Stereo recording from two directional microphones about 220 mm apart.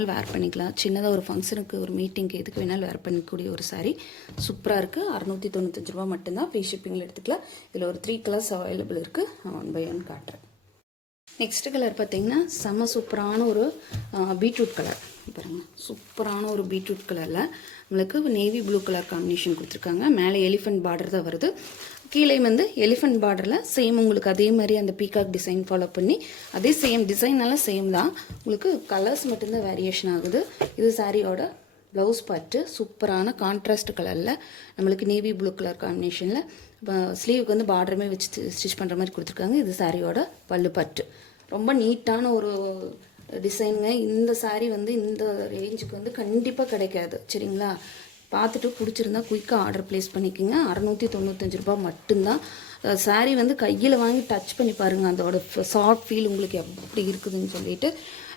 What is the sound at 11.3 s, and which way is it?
Speech, 25° left (ahead or behind).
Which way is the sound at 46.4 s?
50° left (ahead or behind).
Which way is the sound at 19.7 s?
35° left (ahead or behind).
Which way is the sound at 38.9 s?
50° left (ahead or behind).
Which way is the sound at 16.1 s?
25° left (ahead or behind).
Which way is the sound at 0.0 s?
45° left (ahead or behind).